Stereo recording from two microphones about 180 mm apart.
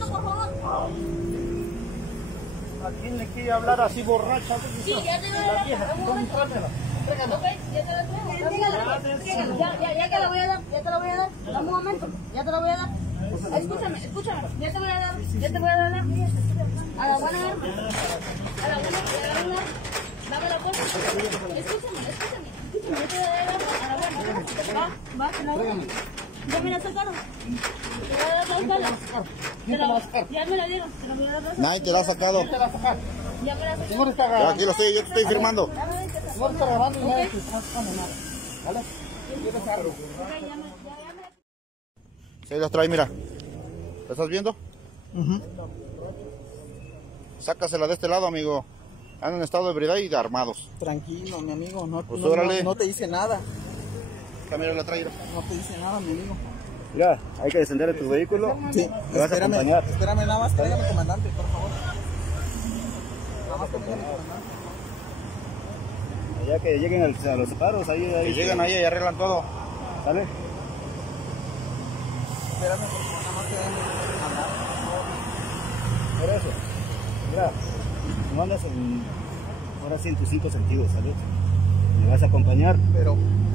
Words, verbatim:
Aquí le quiere hablar así borracha. Sí, ya te lo voy a dar. Ya, ya, ya te lo voy a dar, ya te lo voy a dar. Dame un momento, ya te lo voy a dar. Escúchame, escúchame, ya te voy a dar, ya te voy a dar. A la buena, a la buena, a la buena. Dame la cosa. Escúchame, escúchame. Ya te voy a dar a la buena. Va, va, a la buena. Ya me la sacaron. Te voy a dar dos balas. Ya me la dieron. Te la voy a dar. Nadie te la ha sacado. Ya me la sacaron. Aquí lo estoy, yo te estoy firmando. No está grabando y nadie te está sacando nada. ¿Vale? Sí, los trae, mira. ¿Lo estás viendo? Uh-huh. Sácasela de este lado, amigo. Andan en estado de ebriedad y de armados. Tranquilo, mi amigo. No, pues no, no, no te dice nada. Cámara la trae. No te dice nada, mi amigo. Mira, hay que descender de tu vehículo. Sí, ¿me vas espérame, a acompañar? Espérame nada más, tráigame comandante, por favor. Nada más tráigame comandante. Ya que lleguen al, a los separos, ahí, ahí que llegan ahí y arreglan todo. ¿Sale? Espérame, nada más que hablar. Por eso, mira, no andas en, ahora sí en tus cinco sentidos, ¿sale? Me vas a acompañar, pero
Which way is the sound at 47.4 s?
10° right (ahead or behind).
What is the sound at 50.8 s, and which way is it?
Speech, 40° left (ahead or behind).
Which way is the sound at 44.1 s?
10° right (ahead or behind).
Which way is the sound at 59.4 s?
45° left (ahead or behind).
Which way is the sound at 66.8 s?
40° left (ahead or behind).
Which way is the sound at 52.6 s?
30° left (ahead or behind).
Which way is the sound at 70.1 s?
35° left (ahead or behind).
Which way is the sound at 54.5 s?
15° right (ahead or behind).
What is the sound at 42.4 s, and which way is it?
A man's voice, centre (ahead or behind).